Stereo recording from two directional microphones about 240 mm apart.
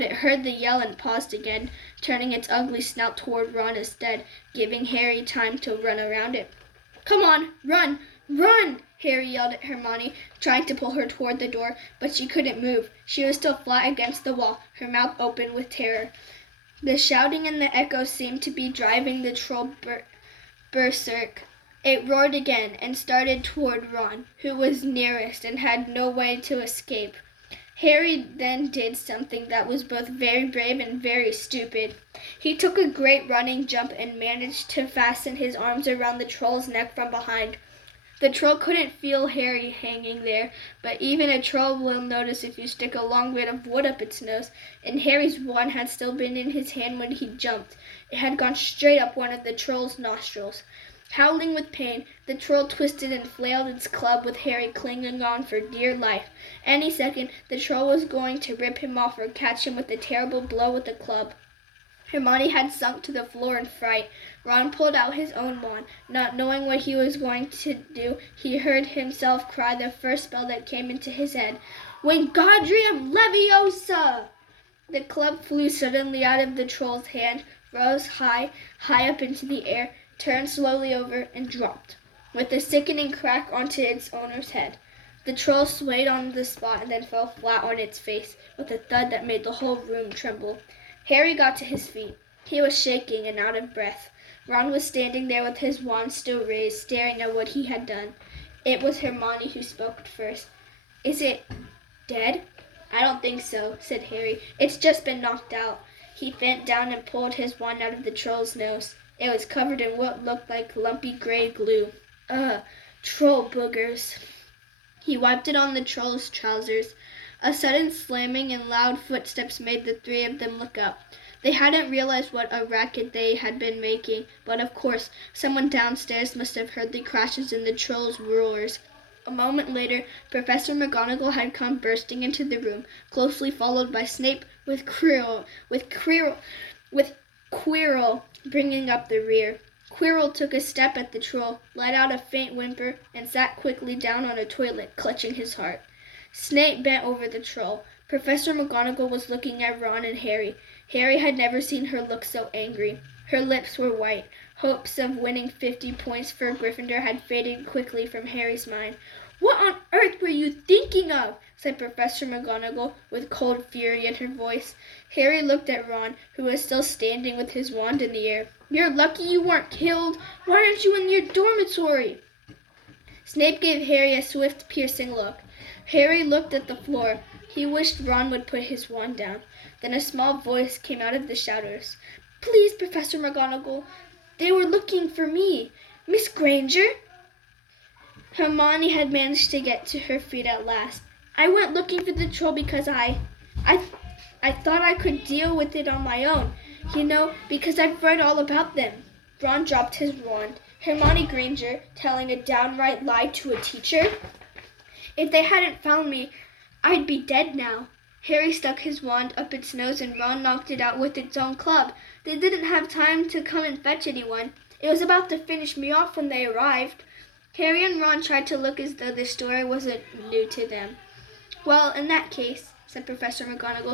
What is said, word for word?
It heard the yell and paused again, turning its ugly snout toward Ron instead, giving Harry time to run around it. "Come on, run, run!" Harry yelled at Hermione, trying to pull her toward the door, but she couldn't move. She was still flat against the wall, her mouth open with terror. The shouting and the echoes seemed to be driving the troll ber- berserk. It roared again and started toward Ron, who was nearest and had no way to escape. Harry then did something that was both very brave and very stupid. He took a great running jump and managed to fasten his arms around the troll's neck from behind. The troll couldn't feel Harry hanging there, but even a troll will notice if you stick a long bit of wood up its nose, and Harry's wand had still been in his hand when he jumped. It had gone straight up one of the troll's nostrils. Howling with pain, the troll twisted and flailed its club with Harry clinging on for dear life. Any second, the troll was going to rip him off or catch him with a terrible blow with the club. Hermione had sunk to the floor in fright. Ron pulled out his own wand. Not knowing what he was going to do, he heard himself cry the first spell that came into his head. "Wingardium Leviosa!" The club flew suddenly out of the troll's hand, rose high, high up into the air, turned slowly over, and dropped, with a sickening crack onto its owner's head. The troll swayed on the spot and then fell flat on its face, with a thud that made the whole room tremble. Harry got to his feet. He was shaking and out of breath. Ron was standing there with his wand still raised, staring at what he had done. It was Hermione who spoke first. "Is it dead?" "I don't think so," said Harry. "It's just been knocked out." He bent down and pulled his wand out of the troll's nose. It was covered in what looked like lumpy gray glue. Ugh, troll boogers. He wiped it on the troll's trousers. A sudden slamming and loud footsteps made the three of them look up. They hadn't realized what a racket they had been making, but of course, someone downstairs must have heard the crashes and the troll's roars. A moment later, Professor McGonagall had come bursting into the room, closely followed by Snape with Quirrell, with Quirrell, with Quirrell bringing up the rear. Quirrell took a step at the troll, let out a faint whimper, and sat quickly down on a toilet, clutching his heart. Snape bent over the troll. Professor McGonagall was looking at Ron and Harry. Harry had never seen her look so angry. Her lips were white. Hopes of winning fifty points for Gryffindor had faded quickly from Harry's mind. "What on earth were you thinking of?" said Professor McGonagall, with cold fury in her voice. Harry looked at Ron, who was still standing with his wand in the air. "You're lucky you weren't killed. Why aren't you in your dormitory?" Snape gave Harry a swift, piercing look. Harry looked at the floor. He wished Ron would put his wand down. Then a small voice came out of the shadows. "Please, Professor McGonagall, they were looking for me. Miss Granger?" Hermione had managed to get to her feet at last. "I went looking for the troll because I, I, I thought I could deal with it on my own. You know, because I've read all about them." Ron dropped his wand. Hermione Granger telling a downright lie to a teacher? "If they hadn't found me, I'd be dead now." Harry stuck his wand up its nose and Ron knocked it out with its own club. They didn't have time to come and fetch anyone. It was about to finish me off when they arrived. Harry and Ron tried to look as though the story wasn't new to them. "Well, in that case," said Professor McGonagall,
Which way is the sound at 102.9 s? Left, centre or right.
Right.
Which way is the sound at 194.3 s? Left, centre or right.
Right.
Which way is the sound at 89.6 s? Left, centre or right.
Right.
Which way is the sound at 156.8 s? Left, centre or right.
Right.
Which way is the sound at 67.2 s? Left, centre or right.
Right.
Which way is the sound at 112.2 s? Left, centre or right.
Right.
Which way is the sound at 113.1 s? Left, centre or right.
Right.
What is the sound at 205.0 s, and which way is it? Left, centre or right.
A woman's voice, right.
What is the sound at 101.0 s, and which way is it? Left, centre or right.
A woman's voice, right.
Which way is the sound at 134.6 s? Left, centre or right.
Right.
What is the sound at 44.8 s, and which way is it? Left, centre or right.
A woman's voice, right.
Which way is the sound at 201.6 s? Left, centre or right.
Right.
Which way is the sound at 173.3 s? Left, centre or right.
Right.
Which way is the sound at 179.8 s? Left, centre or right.
Right.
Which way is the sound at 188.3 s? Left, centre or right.
Right.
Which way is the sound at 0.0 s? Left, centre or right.
Right.